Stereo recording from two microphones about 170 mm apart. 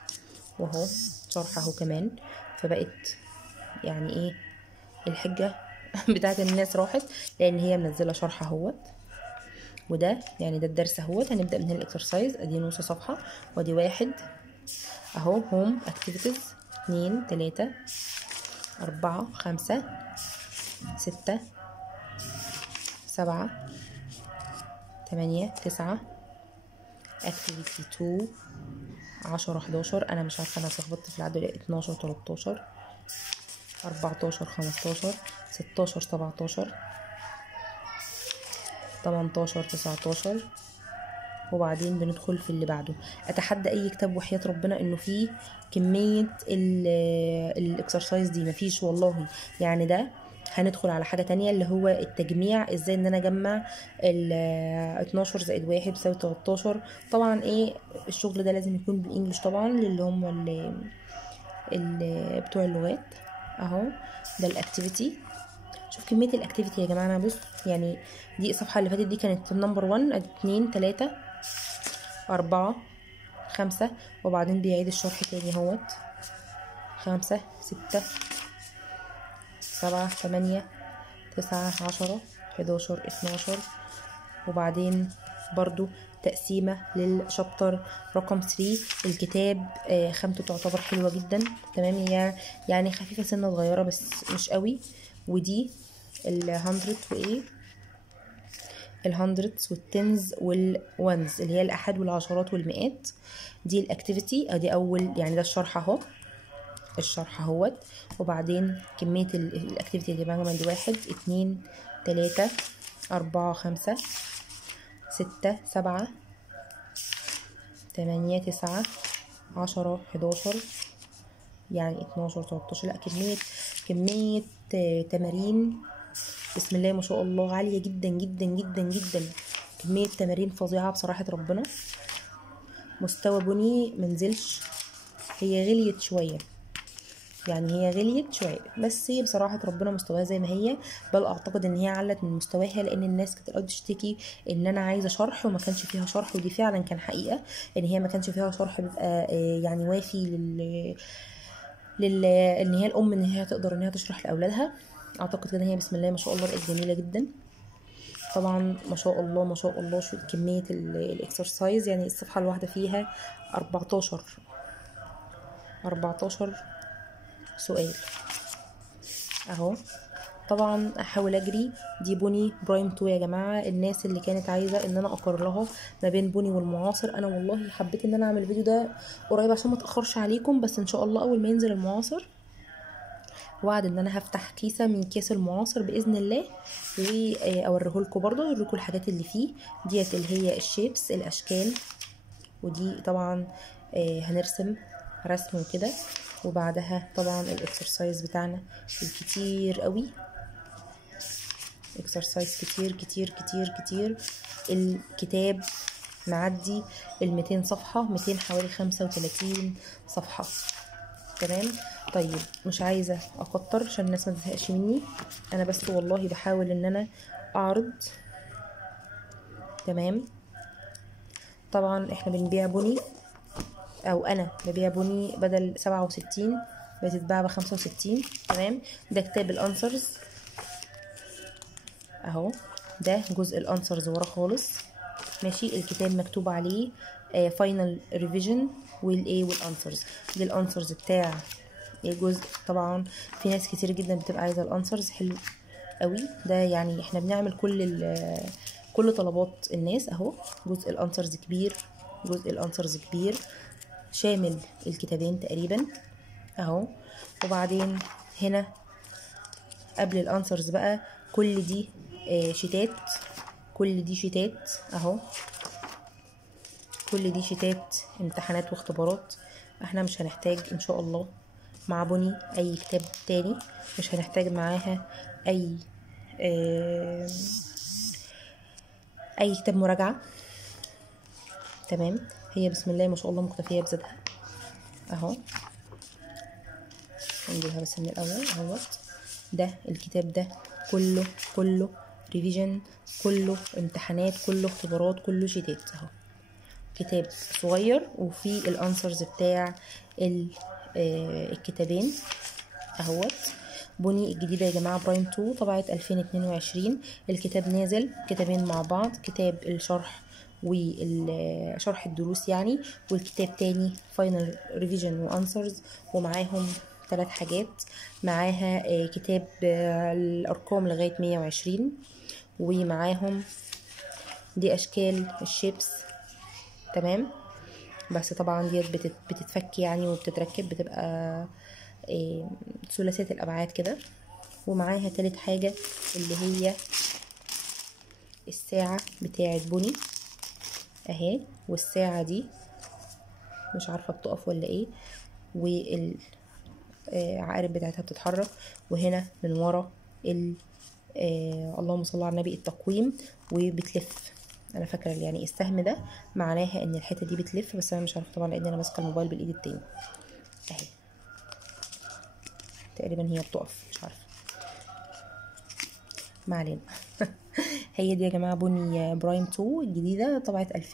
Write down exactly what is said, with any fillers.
وهو طرح اهو كمان. فبقت يعني ايه الحجه بتاعت الناس راحت لان هي منزله شرح اهوت. وده يعني ده الدرس اهوت. هنبدا من هنا الاكسرسايز. ادي نص صفحه وادي واحد اهو هوم اكتيفيتيز، اتنين تلاته اربعه خمسه سته سبعه تمانيه تسعه اكتيفيتي اتنين عشرة حداشر. انا مش عارفه انا اتلخبطت في العدد. اتناشر تلتاشر اربعتاشر خمستاشر ستاشر سبعتاشر تمنتاشر تسعتاشر. وبعدين بندخل في اللي بعده. اتحدى اي كتاب وحياة ربنا انه فيه كميه الاكسرسايز دي، مفيش والله. يعني ده هندخل على حاجه تانية اللي هو التجميع، ازاي ان انا اجمع ال اتناشر زائد واحد بيساوي تلتاشر. طبعا ايه الشغل ده لازم يكون بالانجلش طبعا اللي هم اللي, اللي بتوع اللغات اهو. ده الاكتيفيتي. شوف كميه الاكتيفيتي يا جماعه. انا بص يعني دي الصفحه اللي فاتت دي كانت النمبر واحد. ادي اتنين تلاته اربعه خمسه وبعدين بيعيد الشرح تاني اهوت. خمسه سته سبعه تمانيه تسعه عشره حداشر اتناشر. وبعدين برضو تقسيمه للشابتر رقم تلاتة. الكتاب آه خامته تعتبر حلوه جدا تمام، يعني خفيفه سنه صغيره بس مش قوي. ودي الهندرد وايه الهندردز والتنز والونز اللي هي الاحاد والعشرات والمئات. دي الاكتيفيتي ادي اول يعني ده الشرح اهو الشرح اهوت. وبعدين كميه الاكتيفيتي يا جماعه دي واحد اتنين تلاته اربعه خمسه سته سبعه تمانيه تسعه عشره حداشر يعني اتناشر تلتاشر. لا كميه كميه تمارين بسم الله ما شاء الله عاليه جدا جدا جدا جدا. كميه تمارين فظيعه بصراحه ربنا. مستوى بني منزلش. هي غليت شويه يعني هي غليت شويه بس هي بصراحه ربنا مستواها زي ما هي، بل اعتقد ان هي علت من مستواها لان الناس كانت قاعده تشتكي ان انا عايزه شرح وما كانش فيها شرح. ودي فعلا كان حقيقه ان هي ما كانش فيها شرح بيبقى يعني وافي لل لل ان هي الام ان هي تقدر ان هي تشرح لاولادها. اعتقد كده هي بسم الله ما شاء الله بقت جميله جدا. طبعا ما شاء الله ما شاء الله شو كميه الاكسرسايز. يعني الصفحه الواحده فيها اربعتاشر اربعتاشر سؤال اهو. طبعا احاول اجري. دي بني برايم اتنين يا جماعه. الناس اللي كانت عايزه ان انا اقرر لها ما بين بني والمعاصر، انا والله حبيت ان انا اعمل الفيديو ده قريب عشان ما اتاخرش عليكم. بس ان شاء الله اول ما ينزل المعاصر وعد ان انا هفتح كيسه من كيس المعاصر باذن الله واوريه لكم برضه، اوريكم الحاجات اللي فيه ديت اللي هي الشيبس الاشكال. ودي طبعا هنرسم رسم وكده. وبعدها طبعا الاكسرسايز بتاعنا الكتير قوي اكسرسايز كتير كتير كتير كتير. الكتاب معدي الميتين صفحة، ميتين حوالي خمسة وتلاتين صفحة. تمام. طيب مش عايزة اكتر عشان الناس ما تزهقش مني، انا بس والله بحاول ان انا اعرض. تمام. طبعا احنا بنبيع بني، او انا ببيع بني بدل سبعة وستين بتتباع بخمسة وستين. تمام. ده كتاب الانسرز اهو، ده جزء الانسرز ورا خالص. ماشي. الكتاب مكتوب عليه فاينل ريفيجن والايه والانسرز. دي الانسرز بتاع الجزء. طبعا في ناس كتير جدا بتبقى عايزه الانسرز، حلو قوي ده. يعني احنا بنعمل كل كل طلبات الناس اهو. جزء الانسرز كبير، جزء الانسرز كبير شامل الكتابين تقريبا اهو. وبعدين هنا قبل الانسرز بقى كل دي شيتات، كل دي شيتات اهو، كل دي شيتات امتحانات واختبارات. احنا مش هنحتاج ان شاء الله مع بني اي كتاب تاني، مش هنحتاج معاها اي اه اي كتاب مراجعة. تمام. هي بسم الله ما شاء الله مكتفية بذاتها اهو. نجيبها بس من الاول اهوت. ده الكتاب ده كله كله ريفيجن، كله امتحانات، كله اختبارات، كله شيتات اهو. كتاب صغير وفي الانسرز بتاع الكتابين اهوت. بني الجديده يا جماعه برايم اتنين طبعه ألفين واتنين وعشرين. الكتاب نازل كتابين مع بعض، كتاب الشرح وشرح الدروس يعني، والكتاب تاني فاينل ريفيجن وانسرز، ومعاهم ثلاث حاجات. معاها كتاب الارقام لغايه مية وعشرين، ومعاهم دي اشكال الشيبس. تمام. بس طبعا ديت بتتفك يعني وبتتركب، بتبقى ثلاثيه الابعاد كده. ومعاها تالت حاجه اللي هي الساعه بتاعه بني اهي. والساعه دي مش عارفه بتقف ولا ايه، والعقارب بتاعتها بتتحرك. وهنا من ورا ال آه اللهم صل على النبي التقويم وبتلف. انا فاكره يعني السهم ده معناها ان الحته دي بتلف، بس انا مش عارفه طبعا لان انا ماسكه الموبايل بالايد التاني اهي. تقريبا هي بتقف، مش عارفه، ما علينا. هي دي يا جماعه بني برايم اتنين الجديده طبعه ألفين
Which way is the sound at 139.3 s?
10° left (ahead or behind).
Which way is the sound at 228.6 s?
5° left (ahead or behind).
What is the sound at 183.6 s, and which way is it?
A woman's voice, 5° left (ahead or behind).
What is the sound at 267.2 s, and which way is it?
Speech, 10° left (ahead or behind).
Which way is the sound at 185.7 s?
5° left (ahead or behind).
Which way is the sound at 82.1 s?
5° left (ahead or behind).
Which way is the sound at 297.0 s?
5° left (ahead or behind).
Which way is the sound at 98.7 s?
5° left (ahead or behind).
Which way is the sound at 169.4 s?
5° left (ahead or behind).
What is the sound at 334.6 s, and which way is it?
Speech, 20° left (ahead or behind).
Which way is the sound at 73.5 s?
5° left (ahead or behind).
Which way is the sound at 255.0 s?
10° left (ahead or behind).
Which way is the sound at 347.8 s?
10° left (ahead or behind).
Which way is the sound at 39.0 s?
5° left (ahead or behind).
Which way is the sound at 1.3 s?
10° left (ahead or behind).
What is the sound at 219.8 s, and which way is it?
Speech, 10° left (ahead or behind).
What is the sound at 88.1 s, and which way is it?
Speech, 10° right (ahead or behind).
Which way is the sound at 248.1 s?
5° right (ahead or behind).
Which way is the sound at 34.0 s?
5° left (ahead or behind).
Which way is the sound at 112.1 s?
10° left (ahead or behind).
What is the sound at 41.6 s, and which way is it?
Speech, 10° left (ahead or behind).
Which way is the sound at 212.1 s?
10° left (ahead or behind).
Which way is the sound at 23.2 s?
5° left (ahead or behind).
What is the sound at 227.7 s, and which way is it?
Speech, 20° right (ahead or behind).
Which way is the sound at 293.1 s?
20° right (ahead or behind).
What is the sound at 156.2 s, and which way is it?
Speech, 5° right (ahead or behind).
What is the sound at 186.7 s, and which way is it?
Speech, 10° right (ahead or behind).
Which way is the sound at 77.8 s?
15° right (ahead or behind).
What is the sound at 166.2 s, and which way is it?
A woman's voice, centre (ahead or behind).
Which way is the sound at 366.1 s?
10° left (ahead or behind).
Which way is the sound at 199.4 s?
10° left (ahead or behind).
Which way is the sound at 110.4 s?
10° right (ahead or behind).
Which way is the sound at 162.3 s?
15° left (ahead or behind).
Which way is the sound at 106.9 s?
10° left (ahead or behind).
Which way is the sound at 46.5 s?
10° left (ahead or behind).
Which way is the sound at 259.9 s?
10° left (ahead or behind).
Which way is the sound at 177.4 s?
30° left (ahead or behind).